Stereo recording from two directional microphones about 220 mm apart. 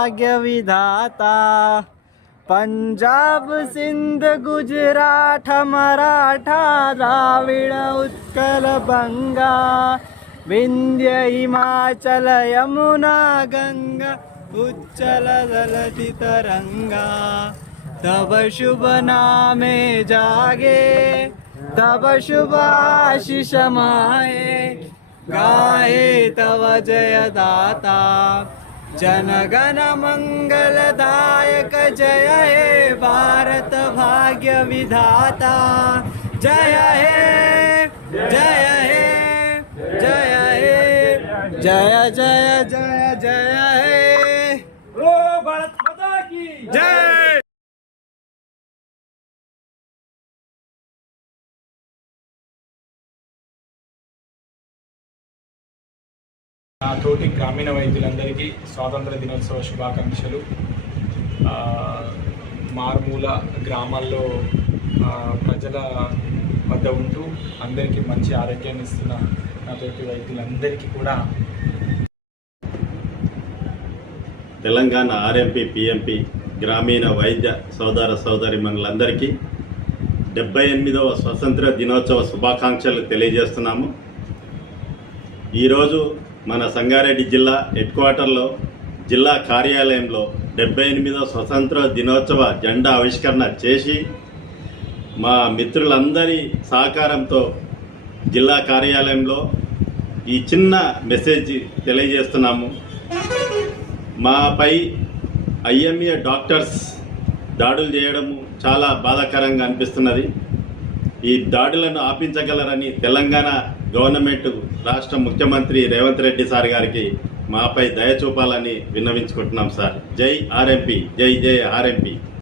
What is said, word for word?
भाग्य विधाता पंजाब सिंध गुजरात मराठा द्राविड उत्कल बंगा विंध्य हिमाचल यमुना गंगा उच्चल जलधि तरंगा तब शुभ नामे जागे तब शुभ आशीष माए गाए तव जय दाता जनगण मंगलदायक जय हे भारत भाग्य विधाता जय हे जय हे जय हे जय जय जय जय हे ओ भारत माता की जय। తోటి గ్రామీణ వైద్యులందరికీ స్వాతంత్ర దినోత్సవ శుభాకాంక్షలు. మారుమూల గ్రామాల్లో ప్రజల వద్ద ఉంటూ అందరికీ మంచి ఆరోగ్యాన్ని ఇస్తున్న నా తోటి వైద్యులందరికీ కూడా తెలంగాణ ఆర్ఎంపీ పిఎంపీ గ్రామీణ వైద్య సోదర సోదరీమణులందరికీ డెబ్బై ఎనిమిదవ స్వతంత్ర దినోత్సవ శుభాకాంక్షలు తెలియజేస్తున్నాము. ఈరోజు మన సంగారెడ్డి జిల్లా హెడ్ క్వార్టర్లో జిల్లా కార్యాలయంలో డెబ్బై ఎనిమిదవ స్వతంత్ర దినోత్సవ జెండా ఆవిష్కరణ చేసి మా మిత్రులందరి సహకారంతో జిల్లా కార్యాలయంలో ఈ చిన్న మెసేజ్ తెలియజేస్తున్నాము. మాపై ఐఎంఏ డాక్టర్స్ దాడులు చేయడము చాలా బాధాకరంగా అనిపిస్తున్నది. ఈ దాడులను ఆపించగలరని తెలంగాణ గవర్నమెంట్ రాష్ట్ర ముఖ్యమంత్రి రేవంత్ రెడ్డి సార్ గారికి మాపై దయ చూపాలని విన్నవించుకుంటున్నాం సార్. జై ఆర్ఎంపీ, జై జై ఆర్ఎంపీ.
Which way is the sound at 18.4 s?
30° left (ahead or behind).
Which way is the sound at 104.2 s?
20° left (ahead or behind).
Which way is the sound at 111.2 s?
20° left (ahead or behind).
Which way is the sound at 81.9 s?
20° left (ahead or behind).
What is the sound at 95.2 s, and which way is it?
A man's voice, 20° left (ahead or behind).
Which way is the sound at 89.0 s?
20° left (ahead or behind).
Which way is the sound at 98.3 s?
20° left (ahead or behind).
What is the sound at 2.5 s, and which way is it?
Male singing, 15° left (ahead or behind).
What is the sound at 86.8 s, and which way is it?
A man's voice, 20° left (ahead or behind).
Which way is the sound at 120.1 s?
20° left (ahead or behind).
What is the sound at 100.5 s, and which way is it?
A man's voice, 20° left (ahead or behind).